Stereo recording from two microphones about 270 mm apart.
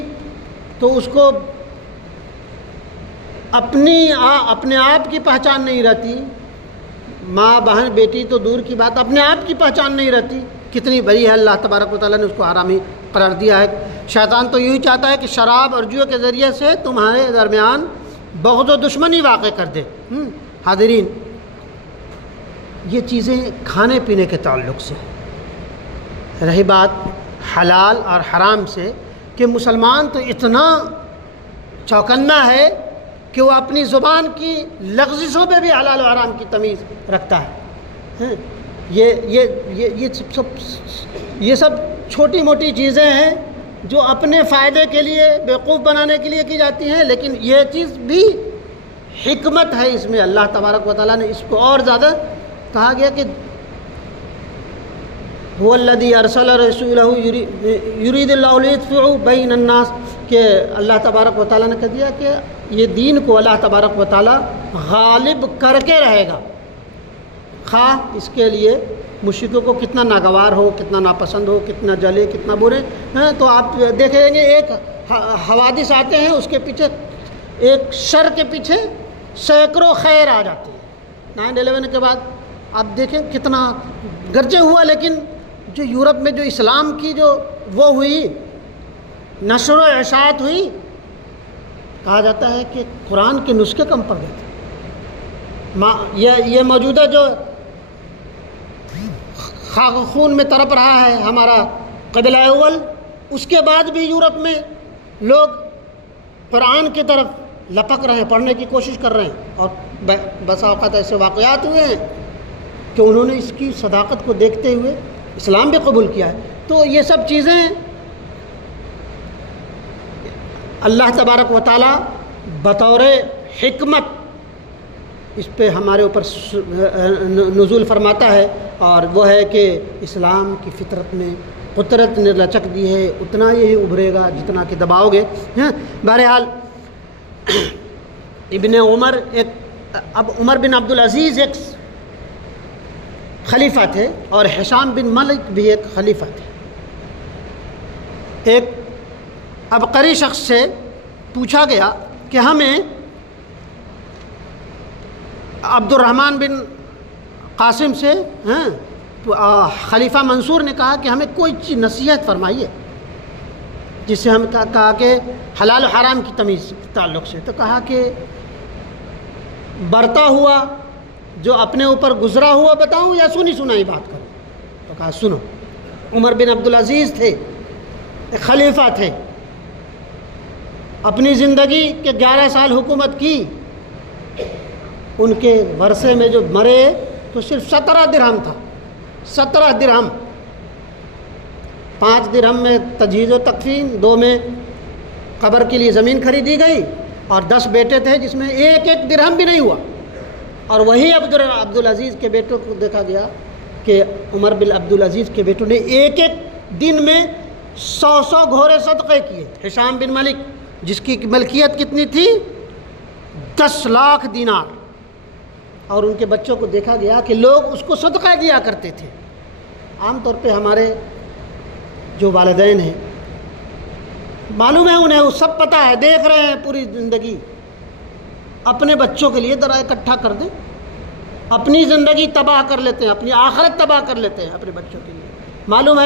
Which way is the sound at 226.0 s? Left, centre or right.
Right.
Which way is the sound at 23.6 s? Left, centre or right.
Right.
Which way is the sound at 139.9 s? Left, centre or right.
Right.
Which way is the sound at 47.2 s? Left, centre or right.
Right.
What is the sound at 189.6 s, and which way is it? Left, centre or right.
A woman's voice, right.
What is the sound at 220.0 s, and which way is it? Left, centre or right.
A man's voice, right.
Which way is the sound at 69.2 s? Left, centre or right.
Right.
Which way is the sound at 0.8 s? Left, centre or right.
Right.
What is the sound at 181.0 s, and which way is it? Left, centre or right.
A man's voice, right.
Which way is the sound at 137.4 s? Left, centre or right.
Right.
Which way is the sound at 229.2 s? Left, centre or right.
Right.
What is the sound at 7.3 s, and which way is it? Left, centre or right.
A man's voice, right.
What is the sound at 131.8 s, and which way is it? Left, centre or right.
A man's voice, right.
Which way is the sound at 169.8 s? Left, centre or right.
Right.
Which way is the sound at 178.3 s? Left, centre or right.
Right.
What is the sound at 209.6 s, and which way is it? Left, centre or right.
A man's voice, right.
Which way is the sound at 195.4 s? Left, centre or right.
Right.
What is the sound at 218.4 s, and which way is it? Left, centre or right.
A man's voice, right.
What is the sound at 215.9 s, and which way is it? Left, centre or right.
A man's voice, right.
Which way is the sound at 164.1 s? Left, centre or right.
Right.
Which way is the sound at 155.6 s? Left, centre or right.
Right.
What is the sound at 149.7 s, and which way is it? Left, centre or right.
Speech, right.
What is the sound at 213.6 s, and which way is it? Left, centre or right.
A man's voice, right.